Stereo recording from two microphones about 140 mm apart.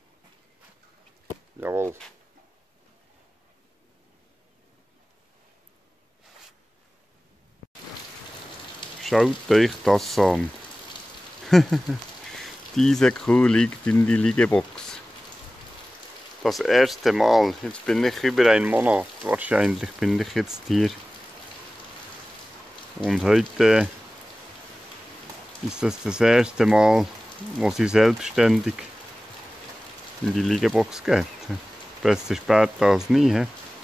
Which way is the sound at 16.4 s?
Centre (ahead or behind).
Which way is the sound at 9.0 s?
Centre (ahead or behind).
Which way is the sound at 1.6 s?
15° right (ahead or behind).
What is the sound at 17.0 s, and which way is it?
Speech, centre (ahead or behind).